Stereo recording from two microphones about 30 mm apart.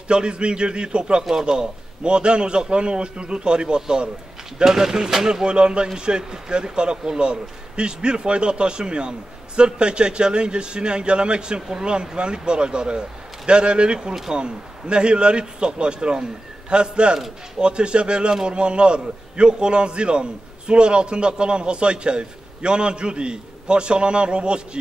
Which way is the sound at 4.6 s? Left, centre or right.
Centre.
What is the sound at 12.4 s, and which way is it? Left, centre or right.
A man's voice, right.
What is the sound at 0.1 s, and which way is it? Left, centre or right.
A man's voice, right.